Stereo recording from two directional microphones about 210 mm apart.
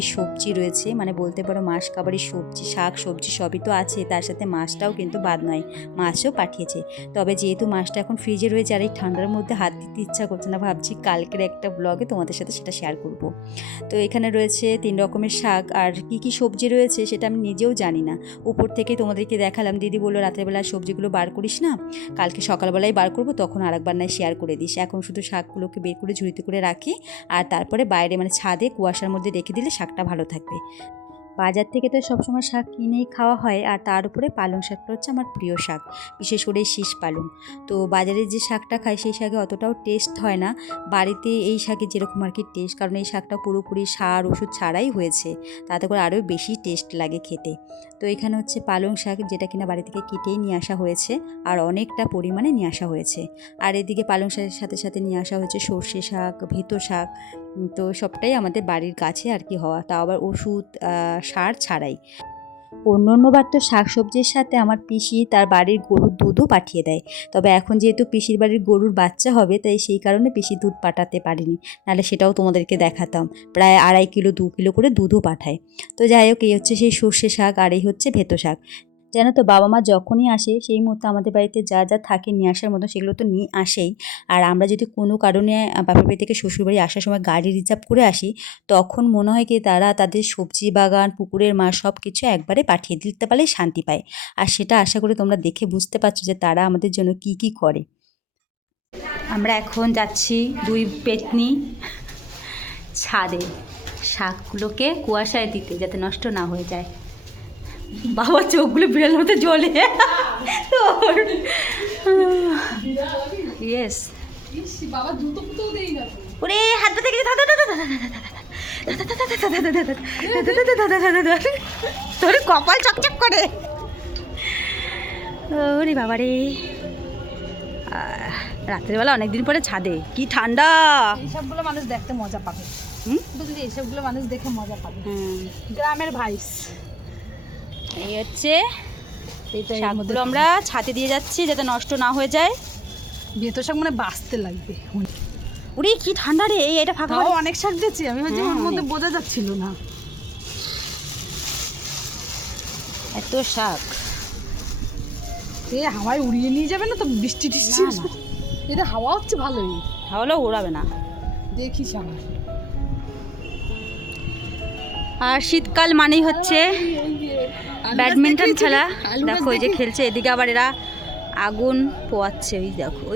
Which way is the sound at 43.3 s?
40° left (ahead or behind).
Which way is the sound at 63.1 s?
40° left (ahead or behind).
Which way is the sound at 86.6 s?
40° left (ahead or behind).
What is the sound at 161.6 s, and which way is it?
Speech, 25° right (ahead or behind).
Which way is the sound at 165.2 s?
Centre (ahead or behind).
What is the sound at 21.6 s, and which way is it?
Speech, 40° left (ahead or behind).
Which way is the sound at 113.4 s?
10° left (ahead or behind).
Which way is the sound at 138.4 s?
5° right (ahead or behind).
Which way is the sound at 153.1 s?
10° left (ahead or behind).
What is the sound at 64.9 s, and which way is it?
Speech, 40° left (ahead or behind).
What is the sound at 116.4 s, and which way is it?
Speech, centre (ahead or behind).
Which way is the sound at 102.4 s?
5° left (ahead or behind).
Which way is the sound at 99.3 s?
10° left (ahead or behind).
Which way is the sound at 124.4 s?
5° left (ahead or behind).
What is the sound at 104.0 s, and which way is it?
Speech, 10° left (ahead or behind).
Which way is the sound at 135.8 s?
5° left (ahead or behind).